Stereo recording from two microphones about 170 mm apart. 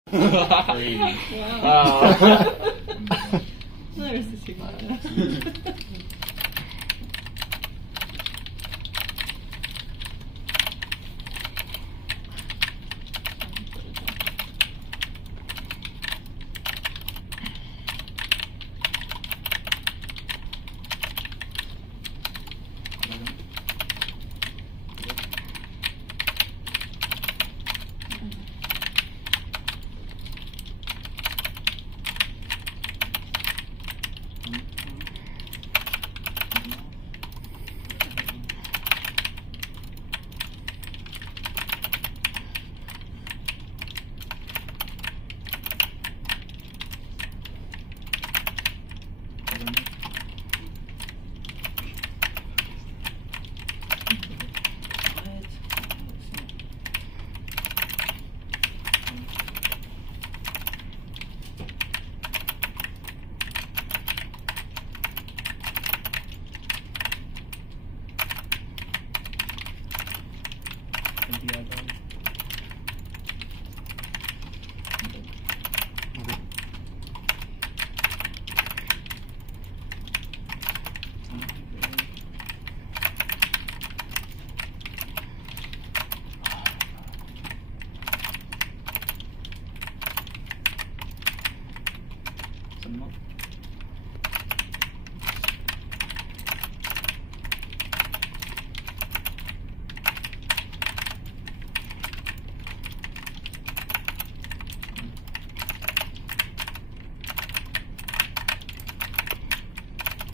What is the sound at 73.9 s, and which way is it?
Typing, 20° right (ahead or behind).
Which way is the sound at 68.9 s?
20° right (ahead or behind).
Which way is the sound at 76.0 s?
20° right (ahead or behind).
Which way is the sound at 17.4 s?
15° right (ahead or behind).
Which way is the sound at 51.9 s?
15° right (ahead or behind).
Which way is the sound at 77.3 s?
20° right (ahead or behind).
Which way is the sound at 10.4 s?
15° right (ahead or behind).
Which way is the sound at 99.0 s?
20° right (ahead or behind).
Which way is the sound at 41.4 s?
15° right (ahead or behind).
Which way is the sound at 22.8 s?
15° right (ahead or behind).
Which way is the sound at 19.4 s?
10° right (ahead or behind).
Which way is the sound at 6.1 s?
15° right (ahead or behind).